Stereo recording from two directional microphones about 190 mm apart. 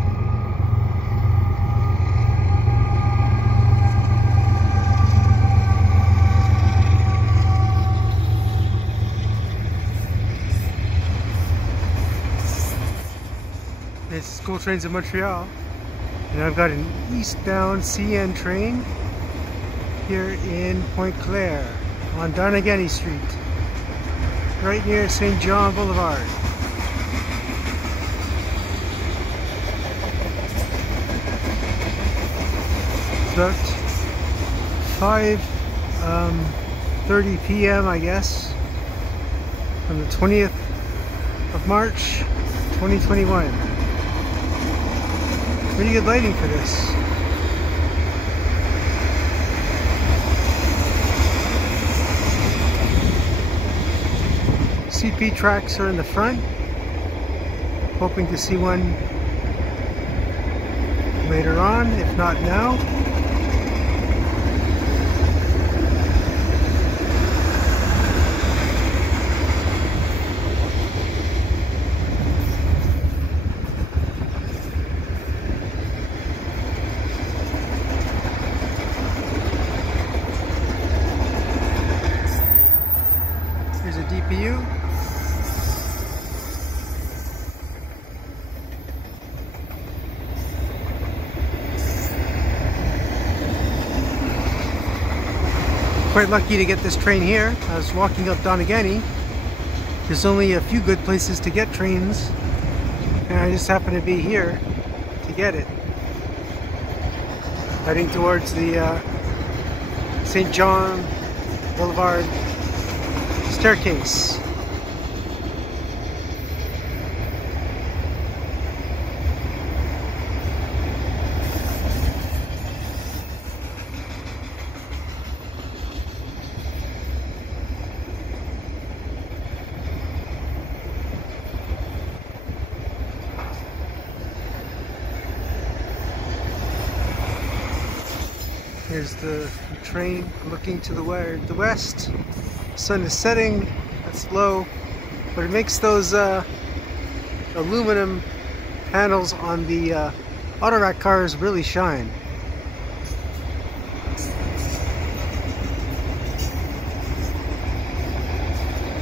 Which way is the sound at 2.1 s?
10° left (ahead or behind).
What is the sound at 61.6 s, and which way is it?
Speech, centre (ahead or behind).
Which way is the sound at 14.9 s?
5° right (ahead or behind).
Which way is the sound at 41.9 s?
55° right (ahead or behind).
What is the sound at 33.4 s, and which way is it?
Speech, centre (ahead or behind).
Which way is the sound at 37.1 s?
Centre (ahead or behind).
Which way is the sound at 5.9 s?
Centre (ahead or behind).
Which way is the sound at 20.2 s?
Centre (ahead or behind).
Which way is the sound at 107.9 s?
10° left (ahead or behind).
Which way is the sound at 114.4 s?
25° right (ahead or behind).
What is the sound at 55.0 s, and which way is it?
Speech, centre (ahead or behind).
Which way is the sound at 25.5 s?
Centre (ahead or behind).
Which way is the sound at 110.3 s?
Centre (ahead or behind).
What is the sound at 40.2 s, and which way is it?
Speech, centre (ahead or behind).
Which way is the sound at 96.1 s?
Centre (ahead or behind).